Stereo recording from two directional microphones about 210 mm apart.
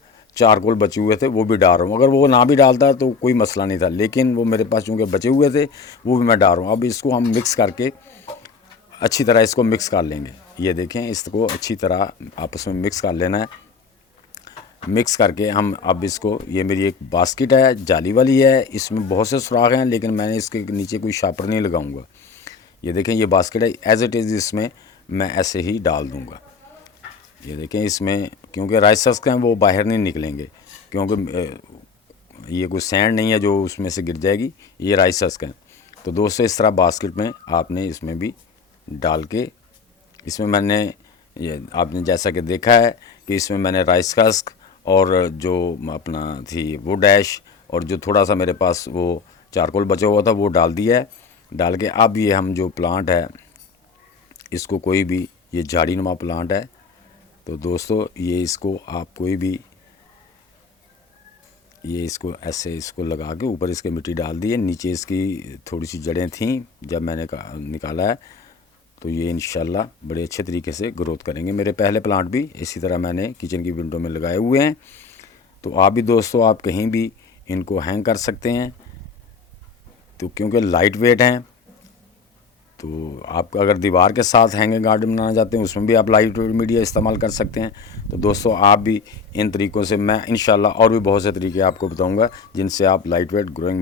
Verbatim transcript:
चार गोल बचे हुए थे, वो भी डाल रहा हूँ। अगर वो ना भी डालता तो कोई मसला नहीं था, लेकिन वो मेरे पास चूँकि बचे हुए थे वो भी मैं डाल रहा हूँ। अब इसको हम मिक्स करके अच्छी तरह इसको मिक्स कर लेंगे। ये देखें, इसको अच्छी तरह आपस में मिक्स कर लेना है। मिक्स करके हम अब इसको, ये मेरी एक बास्केट है, जाली वाली है, इसमें बहुत से सुराख हैं, लेकिन मैंने इसके नीचे कोई शापर नहीं लगाऊंगा। ये देखें, ये बास्केट है, एज इट इज़ इसमें मैं ऐसे ही डाल दूंगा। ये देखें, इसमें क्योंकि राइस हस्क हैं वो बाहर नहीं निकलेंगे, क्योंकि ये कोई सैंड नहीं है जो उसमें से गिर जाएगी, ये राइस हस्क हैं। तो दोस्तों इस तरह बास्केट में आपने इसमें भी डाल के, इसमें मैंने ये आपने जैसा कि देखा है कि इसमें मैंने राइस हस्क और जो अपना थी वो डैश और जो थोड़ा सा मेरे पास वो चारकोल बचा हुआ था वो डाल दिया है। डाल के अब ये हम जो प्लांट है इसको, कोई भी ये झाड़ी नुमा प्लांट है, तो दोस्तों ये इसको आप कोई भी ये इसको ऐसे इसको लगा के ऊपर इसके मिट्टी डाल दी है। नीचे इसकी थोड़ी सी जड़ें थीं, जब मैंने निकाला है तो ये इंशाल्लाह बड़े अच्छे तरीके से ग्रोथ करेंगे। मेरे पहले प्लांट भी इसी तरह मैंने किचन की विंडो में लगाए हुए हैं। तो आप भी दोस्तों आप कहीं भी इनको हैंग कर सकते हैं, तो क्योंकि लाइट वेट हैं, तो आप अगर दीवार के साथ हैंगिंग गार्डन बनाना चाहते हैं उसमें भी आप लाइट वेट मीडिया इस्तेमाल कर सकते हैं। तो दोस्तों आप भी इन तरीक़ों से, मैं इंशाल्लाह और भी बहुत से तरीके आपको बताऊंगा जिनसे आप लाइट वेट ग्रोइंग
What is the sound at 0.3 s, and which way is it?
Speech, 15° left (ahead or behind).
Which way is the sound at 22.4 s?
20° left (ahead or behind).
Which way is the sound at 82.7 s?
15° left (ahead or behind).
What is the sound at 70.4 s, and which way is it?
Speech, 15° left (ahead or behind).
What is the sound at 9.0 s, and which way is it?
Speech, 15° left (ahead or behind).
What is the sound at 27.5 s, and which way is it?
Speech, 20° left (ahead or behind).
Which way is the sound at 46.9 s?
20° left (ahead or behind).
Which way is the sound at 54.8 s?
15° left (ahead or behind).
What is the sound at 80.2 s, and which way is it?
Speech, 15° left (ahead or behind).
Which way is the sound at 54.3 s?
15° left (ahead or behind).